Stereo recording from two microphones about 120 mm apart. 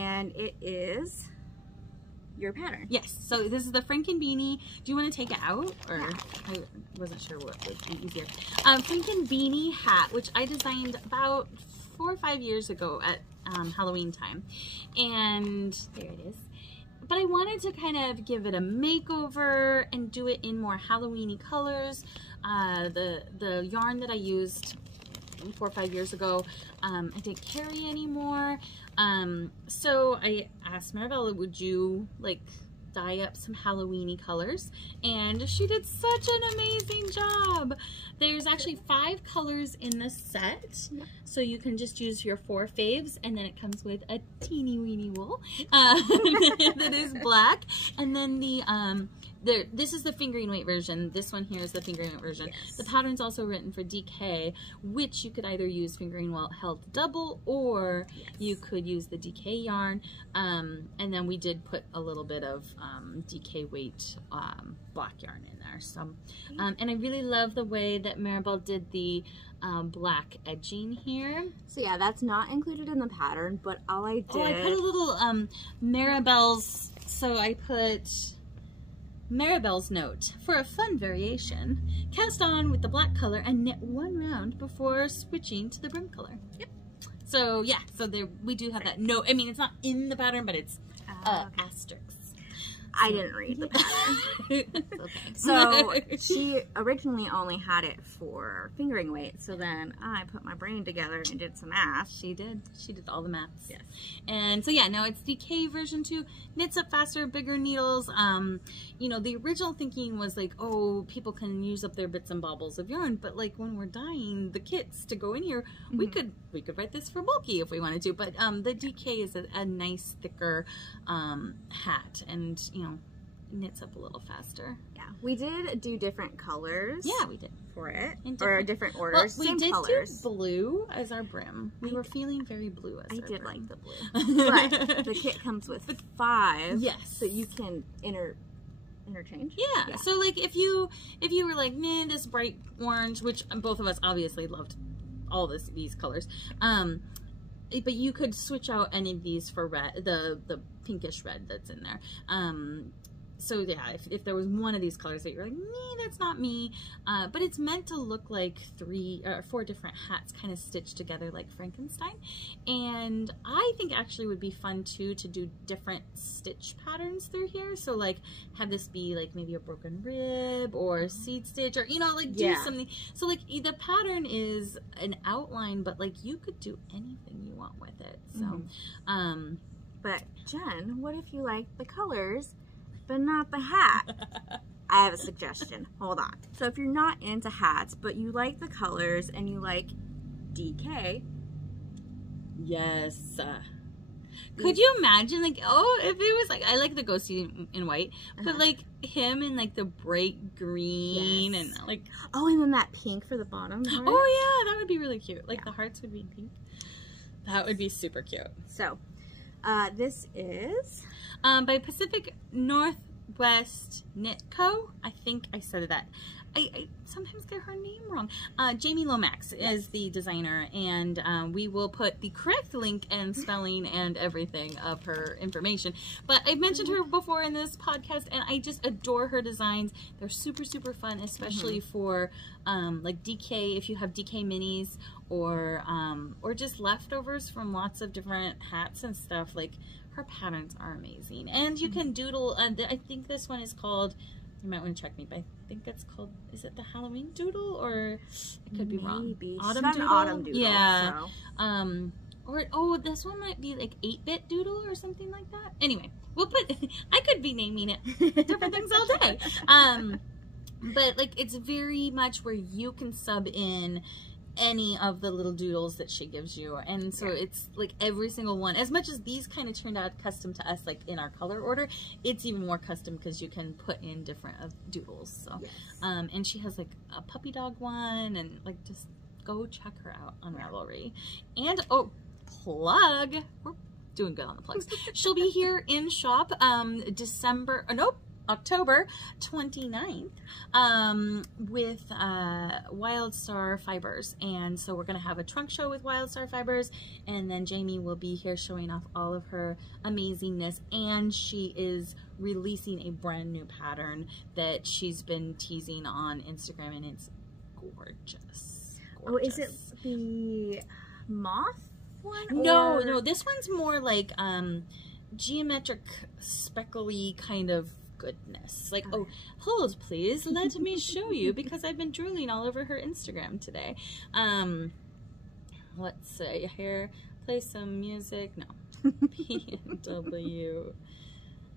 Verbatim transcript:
and it is your pattern. Yes, so this is the Franken beanie. Do you want to take it out, or yeah. I wasn't sure what would be easier. Um, Franken beanie hat, which I designed about four or five years ago at um, Halloween time, and there it is. But I wanted to kind of give it a makeover and do it in more Halloween-y colors. Uh, the the yarn that I used four or five years ago, um, I didn't carry anymore. Um, so I asked Marabella, would you like dye up some Halloween-y colors? And she did such an amazing job. There's actually five colors in the set, so you can just use your four faves, and then it comes with a teeny weeny wool uh, that is black, and then the um the this is the fingering weight version. This one here is the fingering weight version. Yes. The pattern's also written for D K, which you could either use fingering weight held double, or yes. you could use the D K yarn. Um, and then we did put a little bit of um, D K weight um, black yarn in there. So, um, and I really love the way that Maribel did the um, black edging here. So yeah, that's not included in the pattern, but all I did. Oh, I put a little um, Maribel's. So I put Maribel's note: for a fun variation, cast on with the black color and knit one round before switching to the brim color. Yep. So yeah, so there we do have that note. I mean, it's not in the pattern, but it's uh, okay. asterisk. I so, didn't read the pattern. It's okay. So she originally only had it for fingering weight. So then I put my brain together and did some math. She did. She did all the maths. Yes. And so yeah, now it's D K version two. Knits up faster, bigger needles. Um, you know, the original thinking was like, oh, people can use up their bits and baubles of yarn, but like when we're dyeing the kits to go in here, mm-hmm. we could we could write this for bulky if we wanted to. But um, the D K is a, a nice thicker um, hat, and you know, knits up a little faster. Yeah, we did do different colors. Yeah, we did for it, in or different orders. Well, we Same did colors. do blue as our brim. We I were did. feeling very blue as I our did brim. like the blue, but the kit comes with five. Yes, so you can inter interchange. Yeah. yeah. So like if you if you were like, man, this bright orange, which both of us obviously loved all this these colors. Um, but you could switch out any of these for red, the the pinkish red that's in there. Um. So yeah, if, if there was one of these colors that you're like, nee, that's not me, uh, but it's meant to look like three or four different hats kind of stitched together like Frankenstein. And I think actually would be fun too to do different stitch patterns through here. So like have this be like maybe a broken rib or seed stitch, or you know, like do yeah. something. So like the pattern is an outline, but like you could do anything you want with it. So, mm-hmm. um, but Jen, what if you like the colors but not the hat. I have a suggestion. Hold on. So if you're not into hats, but you like the colors and you like D K. Yes. Could you imagine, like, oh, if it was like, I like the ghosty in white, but uh-huh. like him in like the bright green yes. and like, oh, and then that pink for the bottom heart. Oh yeah, that would be really cute. Like yeah. the hearts would be pink. That would be super cute. So, uh, this is um, by Pacific Northwest Knit Co. I think I said that. I, I sometimes get her name wrong. Uh, Jamie Lomax yes. is the designer, and um, we will put the correct link and spelling and everything of her information. But I've mentioned her before in this podcast, and I just adore her designs. They're super, super fun, especially mm-hmm. for um, like D K, if you have D K minis, or um, or just leftovers from lots of different hats and stuff. Like, her patterns are amazing. And you can doodle, uh, I think this one is called, you might want to check me, but I think it's called, is it the Halloween doodle, or it could be Maybe. wrong. Maybe. Autumn doodle? Autumn doodle. Yeah. So. Um, or, oh, this one might be like eight bit doodle or something like that. Anyway, we'll put, I could be naming it different things all day. Um, but like, it's very much where you can sub in any of the little doodles that she gives you, and so yeah. it's like every single one, as much as these kind of turned out custom to us, like in our color order, it's even more custom because you can put in different of doodles. So yes. um and she has like a puppy dog one, and like, just go check her out on Ravelry. And oh, plug, we're doing good on the plugs. She'll be here in shop um December, or nope October twenty-ninth um, with uh, Wildstar Fibers, and so we're gonna have a trunk show with Wildstar Fibers, and then Jamie will be here showing off all of her amazingness, and she is releasing a brand new pattern that she's been teasing on Instagram, and it's gorgeous. gorgeous. Oh, is it the moth one? No, or? no, this one's more like um, geometric speckly kind of goodness. Like, oh, hold please, let me show you, because I've been drooling all over her Instagram today. Um, let's see here, play some music. No, P N W.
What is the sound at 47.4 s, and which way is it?
Speech, 35° left (ahead or behind).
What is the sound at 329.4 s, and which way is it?
A woman's voice, 45° left (ahead or behind).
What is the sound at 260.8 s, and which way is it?
A woman's voice, 40° left (ahead or behind).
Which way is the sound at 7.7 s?
55° right (ahead or behind).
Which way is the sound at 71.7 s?
35° right (ahead or behind).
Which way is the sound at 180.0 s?
20° right (ahead or behind).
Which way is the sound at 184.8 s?
20° right (ahead or behind).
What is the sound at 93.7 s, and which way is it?
A woman's voice, 40° left (ahead or behind).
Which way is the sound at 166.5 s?
40° left (ahead or behind).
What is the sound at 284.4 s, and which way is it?
Speech, 35° left (ahead or behind).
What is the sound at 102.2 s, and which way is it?
Speech, 40° left (ahead or behind).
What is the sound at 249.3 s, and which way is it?
Speech, 25° right (ahead or behind).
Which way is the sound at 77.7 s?
45° left (ahead or behind).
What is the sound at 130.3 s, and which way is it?
A woman's voice, 45° left (ahead or behind).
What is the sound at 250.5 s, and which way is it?
Speech, 40° left (ahead or behind).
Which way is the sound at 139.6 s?
50° left (ahead or behind).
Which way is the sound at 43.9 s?
55° left (ahead or behind).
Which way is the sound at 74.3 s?
60° left (ahead or behind).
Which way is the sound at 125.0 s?
20° right (ahead or behind).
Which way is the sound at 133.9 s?
40° left (ahead or behind).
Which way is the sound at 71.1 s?
55° left (ahead or behind).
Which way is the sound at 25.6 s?
40° left (ahead or behind).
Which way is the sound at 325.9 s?
45° left (ahead or behind).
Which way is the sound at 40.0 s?
85° left.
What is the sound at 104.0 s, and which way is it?
Speech, 50° left (ahead or behind).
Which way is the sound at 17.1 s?
50° left (ahead or behind).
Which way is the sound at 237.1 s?
40° left (ahead or behind).